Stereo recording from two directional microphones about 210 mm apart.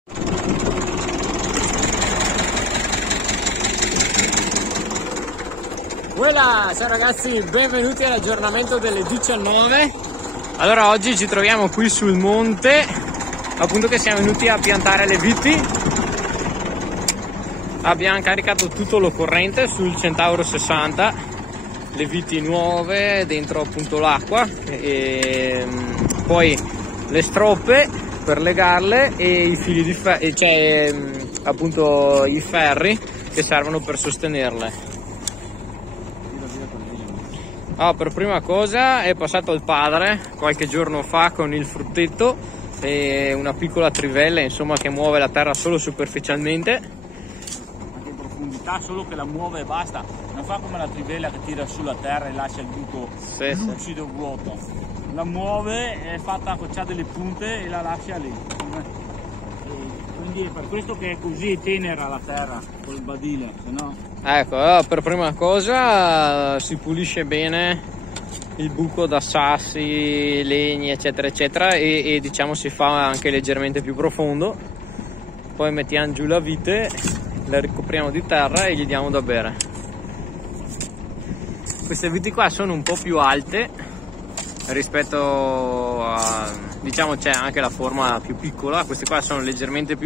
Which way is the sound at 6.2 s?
20° right (ahead or behind).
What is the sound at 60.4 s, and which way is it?
Speech, 35° left (ahead or behind).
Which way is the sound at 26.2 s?
Centre (ahead or behind).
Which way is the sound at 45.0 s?
5° right (ahead or behind).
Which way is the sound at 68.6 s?
5° right (ahead or behind).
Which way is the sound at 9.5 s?
50° right (ahead or behind).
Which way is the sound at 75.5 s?
10° right (ahead or behind).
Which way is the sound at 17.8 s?
Centre (ahead or behind).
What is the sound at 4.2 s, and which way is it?
Vehicle, 55° right (ahead or behind).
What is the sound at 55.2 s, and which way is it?
Speech, 5° left (ahead or behind).